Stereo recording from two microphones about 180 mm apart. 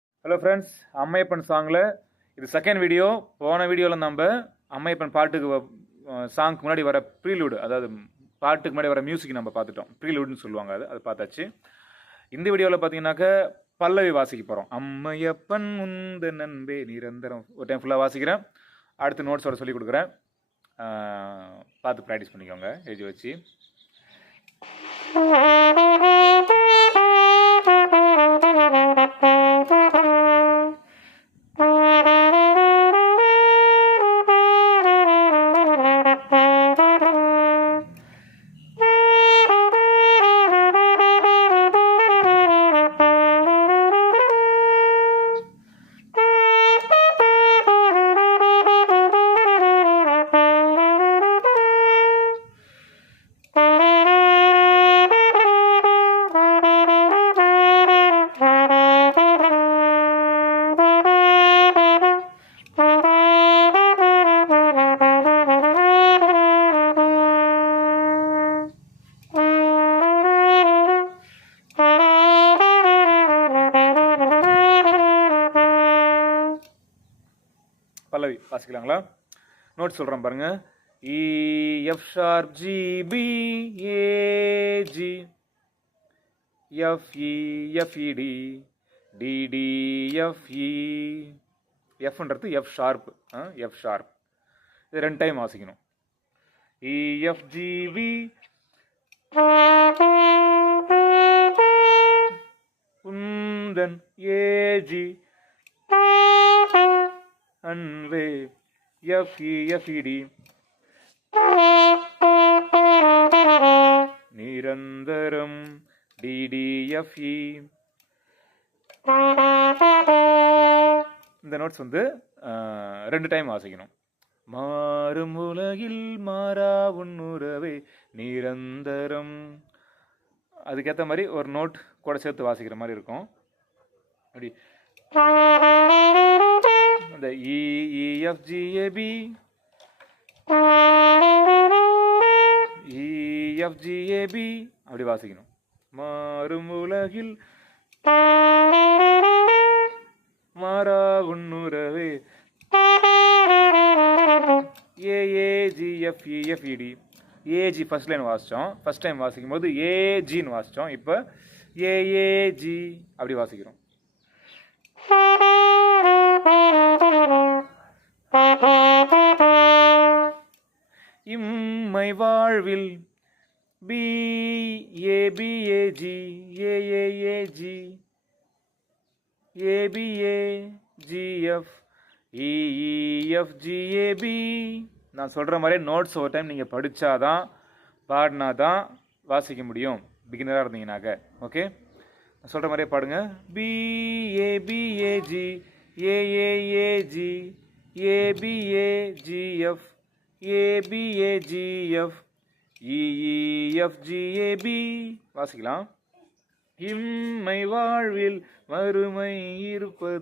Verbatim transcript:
Hello friends, Ammaiyappan சாங்கில் இது second video. போன வீடியோவில் நம்ம அம்மையப்பன் பாட்டுக்கு சாங்க்கு முன்னாடி வர ப்ரீலூடு, அதாவது பாட்டுக்கு முன்னாடி வர மியூசிக் நம்ம பார்த்துட்டோம். ப்ரீலூடுன்னு சொல்லுவாங்க, அது அது பார்த்தாச்சு. இந்த வீடியோவில் பார்த்தீங்கன்னாக்கா பல்லவி வாசிக்க போகிறோம். அம்மையப்பன் உந்த நண்பே நிரந்தரம். ஒரு டைம் ஃபுல்லாக வாசிக்கிறேன், அடுத்து நோட்ஸோட சொல்லி கொடுக்குறேன். பார்த்து ப்ராக்டிஸ் பண்ணிக்கோங்க எழுதி வச்சு. பல்லவி வாசிக்கலாங்களா? நோட் சொல்கிறேன் பாருங்க. E F sharp G B A G F E F E D D D F E. எஃப்ன்றது F sharp, F sharp. இது ரெண்டு டைம் வாசிக்கணும். இ எஃப் ஜி பி உந்தன் ஏ ஜி அன்பே F E F E D நிரந்தரம் D D F E. இந்த notes வந்து ரெண்டு time வாசிக்கணும். மாறும் உலகில் மாறா உன்னுறவே நிரந்தரம். அதுக்கேற்ற மாதிரி ஒரு நோட் கூட சேர்த்து வாசிக்கிற மாதிரி இருக்கும். அப்படி இந்த இ இ எஃப் ஜி ஏ பி இ எஃப் ஜி ஏ பி அப்படி வாசிக்கணும். மாறும் உலகில் மாறா உன்னுறவே ஏ A G F E F E D. AG first line வாசித்தோம், ஃபர்ஸ்ட் டைம் வாசிக்கும் போது ஏஜின்னு வாசித்தோம். இப்போ ஏ ஏ ஜி அப்படி வாசிக்கிறோம். இம்மை வாழ்வில் B A B A G A A A G A B A G F E E F G A B. நான் சொல்கிற மாதிரி நோட்ஸ் ஒரு டைம் நீங்கள் படித்தாதான் பாடினா தான் வாசிக்க முடியும், பிகினராக இருந்தீங்கன்னாக்க. ஓகே, நான் சொல்கிற மாதிரியே பாடுங்க. B A B A G A A A G A B A G F A B A G F E E F G A B வாசிக்கலாம். இம்மை வாழ்வில் மறுமை இருப்பது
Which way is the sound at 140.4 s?
30° left (ahead or behind).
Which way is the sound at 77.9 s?
5° right (ahead or behind).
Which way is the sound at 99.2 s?
30° left (ahead or behind).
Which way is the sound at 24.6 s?
30° left (ahead or behind).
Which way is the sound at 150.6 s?
10° right (ahead or behind).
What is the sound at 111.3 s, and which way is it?
Brass instrument, 30° left (ahead or behind).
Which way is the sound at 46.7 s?
35° left (ahead or behind).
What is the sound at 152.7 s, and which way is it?
Brass instrument, 30° left (ahead or behind).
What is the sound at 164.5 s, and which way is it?
Brass instrument, 30° left (ahead or behind).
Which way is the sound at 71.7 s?
35° left (ahead or behind).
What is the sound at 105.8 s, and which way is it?
Brass instrument, 35° left (ahead or behind).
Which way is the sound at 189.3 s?
10° right (ahead or behind).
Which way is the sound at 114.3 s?
10° right (ahead or behind).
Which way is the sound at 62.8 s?
30° left (ahead or behind).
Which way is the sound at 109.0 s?
10° right (ahead or behind).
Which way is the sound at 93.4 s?
10° right (ahead or behind).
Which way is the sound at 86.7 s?
10° right (ahead or behind).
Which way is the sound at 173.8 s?
10° right (ahead or behind).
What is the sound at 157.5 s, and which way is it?
Speech, 10° right (ahead or behind).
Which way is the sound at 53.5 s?
30° left (ahead or behind).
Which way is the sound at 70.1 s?
30° left (ahead or behind).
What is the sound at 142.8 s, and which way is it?
Music, 10° right (ahead or behind).